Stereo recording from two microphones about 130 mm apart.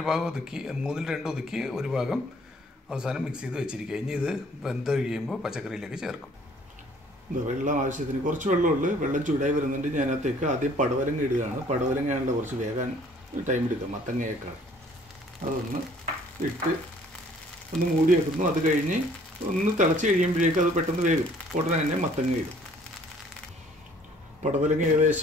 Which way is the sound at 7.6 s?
75° right (ahead or behind).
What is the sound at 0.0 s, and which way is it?
A man's voice, 5° right (ahead or behind).